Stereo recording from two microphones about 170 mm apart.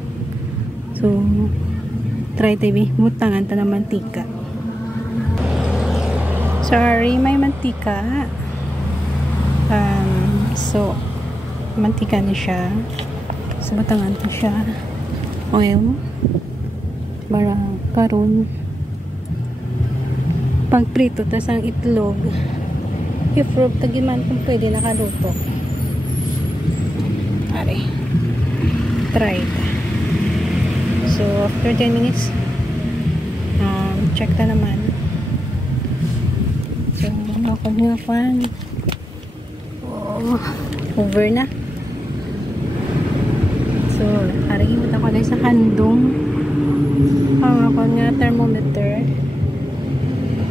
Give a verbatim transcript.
So try tayo mutangan ta ng mantika. Sorry, may mantika. Um, so mantika na siya. So mutangan ta siya. Oil para karon pagprito tas ang itlog i-prove tagiman kung pwede nakaluto. Are try it. So after ten minutes um, check na naman. So ako nga pan oh, over na. So arigin mo ako na sa handong ang ako nga thermometer.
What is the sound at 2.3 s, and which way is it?
A woman's voice, 5° right (ahead or behind).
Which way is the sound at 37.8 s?
20° left (ahead or behind).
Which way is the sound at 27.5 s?
Centre (ahead or behind).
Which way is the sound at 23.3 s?
15° right (ahead or behind).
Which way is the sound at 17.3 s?
20° right (ahead or behind).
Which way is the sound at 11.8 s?
Centre (ahead or behind).